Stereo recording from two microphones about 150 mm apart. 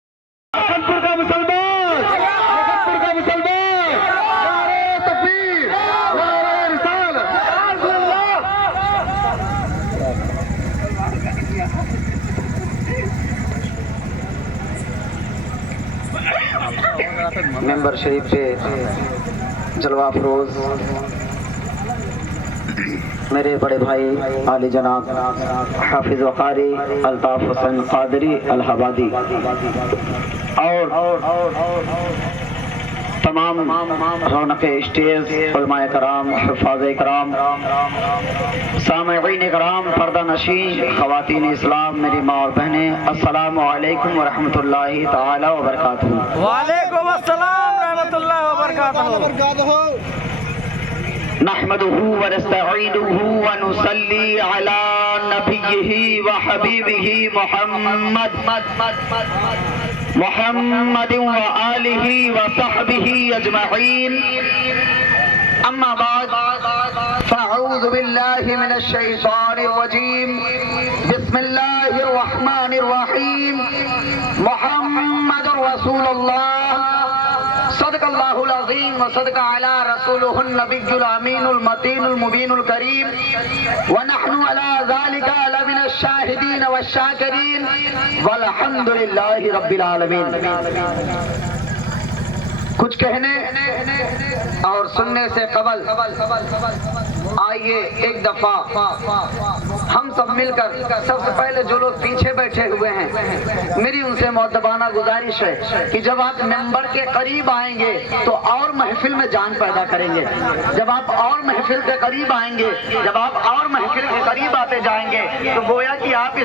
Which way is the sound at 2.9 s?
35° left (ahead or behind).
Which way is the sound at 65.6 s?
5° left (ahead or behind).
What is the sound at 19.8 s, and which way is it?
Speech, 25° left (ahead or behind).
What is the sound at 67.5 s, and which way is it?
A man's voice, 25° left (ahead or behind).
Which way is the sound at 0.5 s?
15° left (ahead or behind).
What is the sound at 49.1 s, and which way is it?
Speech, 75° right (ahead or behind).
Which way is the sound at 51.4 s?
10° left (ahead or behind).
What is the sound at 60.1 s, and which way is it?
A man's voice, 5° left (ahead or behind).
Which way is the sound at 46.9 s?
5° right (ahead or behind).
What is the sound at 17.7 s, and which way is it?
Speech, 35° left (ahead or behind).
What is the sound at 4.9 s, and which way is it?
Battle cry, 30° left (ahead or behind).